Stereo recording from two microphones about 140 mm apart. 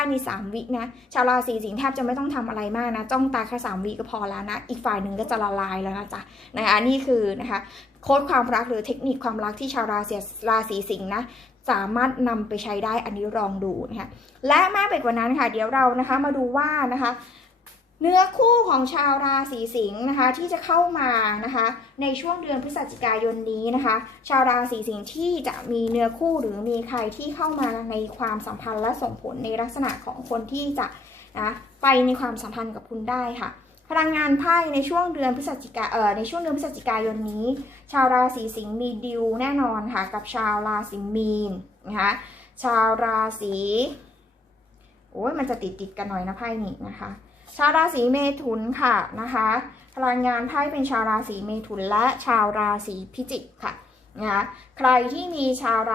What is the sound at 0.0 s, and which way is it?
A woman's voice, centre (ahead or behind).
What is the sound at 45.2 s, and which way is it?
A woman's voice, 10° right (ahead or behind).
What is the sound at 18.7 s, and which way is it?
A woman's voice, 30° left (ahead or behind).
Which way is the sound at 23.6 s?
20° left (ahead or behind).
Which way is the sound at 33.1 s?
10° right (ahead or behind).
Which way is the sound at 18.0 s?
30° left (ahead or behind).